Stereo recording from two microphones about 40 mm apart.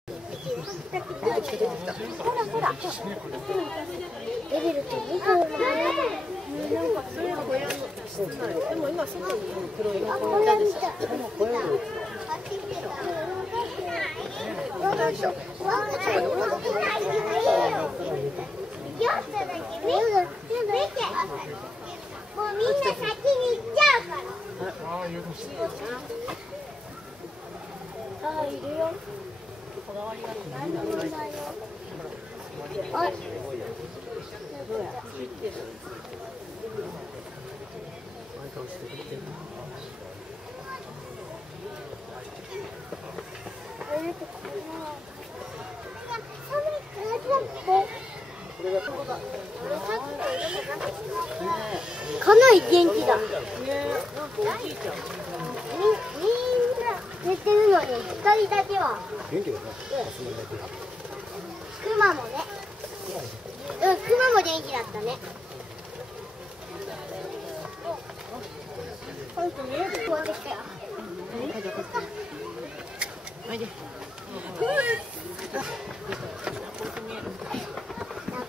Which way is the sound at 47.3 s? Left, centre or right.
Right.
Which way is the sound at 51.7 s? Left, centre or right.
Centre.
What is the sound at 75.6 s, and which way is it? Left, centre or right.
Speech, right.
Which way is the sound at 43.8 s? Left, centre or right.
Centre.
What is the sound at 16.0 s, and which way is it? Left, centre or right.
Speech, centre.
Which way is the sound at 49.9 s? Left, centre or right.
Right.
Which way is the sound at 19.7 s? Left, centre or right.
Centre.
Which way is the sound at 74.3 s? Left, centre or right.
Right.